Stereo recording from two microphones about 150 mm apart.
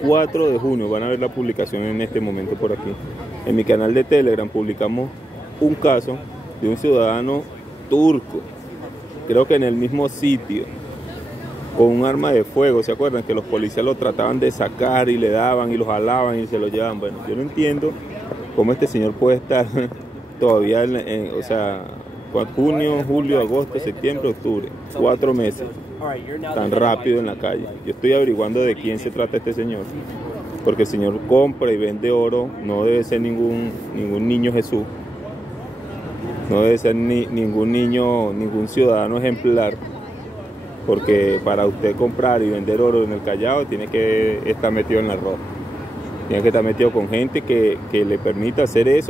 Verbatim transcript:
cuatro de junio, van a ver la publicación en este momento por aquí. En mi canal de Telegram publicamos un caso de un ciudadano turco, creo que en el mismo sitio, con un arma de fuego. ¿Se acuerdan que los policías lo trataban de sacar y le daban y los jalaban y se lo llevaban? Bueno, yo no entiendo cómo este señor puede estar todavía en, en o sea, junio, julio, agosto, septiembre, octubre, cuatro meses tan rápido en la calle. Yo estoy averiguando de quién se trata este señor, porque el señor compra y vende oro. No debe ser ningún ningún niño Jesús, no debe ser ni, ningún niño, ningún ciudadano ejemplar, porque para usted comprar y vender oro en el Callao tiene que estar metido en la ropa, tiene que estar metido con gente que, que le permita hacer eso.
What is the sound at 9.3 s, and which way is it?
Speech, 60° left (ahead or behind).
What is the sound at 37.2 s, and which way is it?
Speech, 15° left (ahead or behind).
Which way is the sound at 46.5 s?
65° left (ahead or behind).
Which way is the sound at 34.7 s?
20° left (ahead or behind).